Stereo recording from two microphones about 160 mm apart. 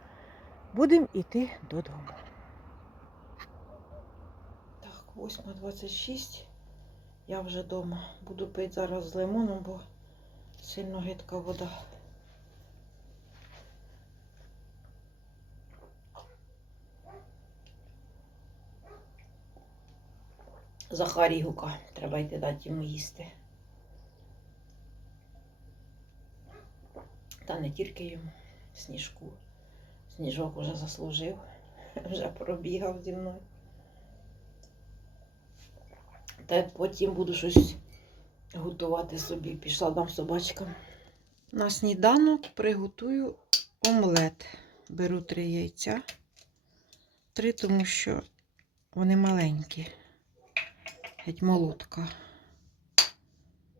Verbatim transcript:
будемо йти додому. Так, восьма двадцять шість. Я вже вдома. Буду пити зараз з лимоном, бо сильно гидка вода. Захарій гука. Треба йти дати йому їсти. Та не тільки йому. Сніжку. Сніжок уже заслужив. Вже пробігав зі мною. Та потім буду щось готувати собі. Пішла дам собачкам. На сніданок приготую омлет. Беру три яйця. Три, тому що вони маленькі. Геть молотка.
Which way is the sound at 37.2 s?
20° left (ahead or behind).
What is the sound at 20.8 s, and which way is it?
Speech, 15° left (ahead or behind).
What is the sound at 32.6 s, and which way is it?
Speech, 15° left (ahead or behind).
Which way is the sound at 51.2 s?
70° right (ahead or behind).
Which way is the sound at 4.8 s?
20° left (ahead or behind).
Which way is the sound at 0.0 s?
Centre (ahead or behind).